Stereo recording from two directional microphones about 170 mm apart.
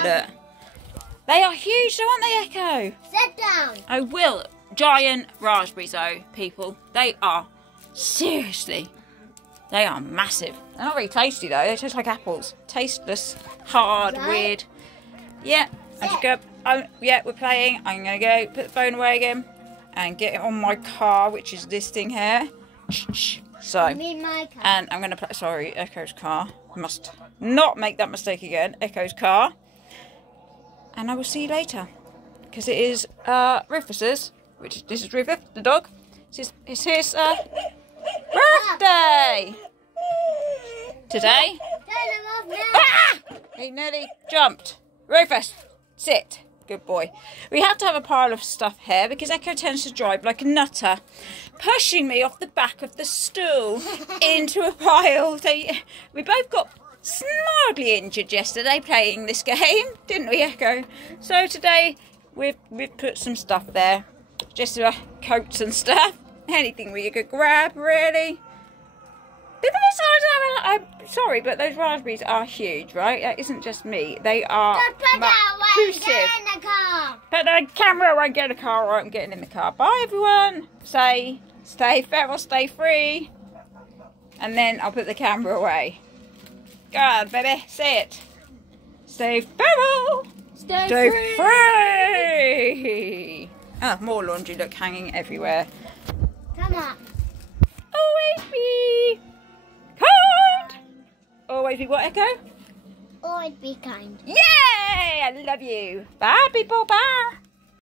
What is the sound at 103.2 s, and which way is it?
A child's voice, 25° left (ahead or behind).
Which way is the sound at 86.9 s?
Centre (ahead or behind).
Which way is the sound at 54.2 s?
5° right (ahead or behind).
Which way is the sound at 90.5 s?
15° right (ahead or behind).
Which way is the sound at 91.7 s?
5° right (ahead or behind).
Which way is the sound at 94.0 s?
5° right (ahead or behind).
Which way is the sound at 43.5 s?
20° left (ahead or behind).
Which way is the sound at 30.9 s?
5° left (ahead or behind).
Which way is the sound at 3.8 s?
10° left (ahead or behind).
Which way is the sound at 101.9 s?
15° right (ahead or behind).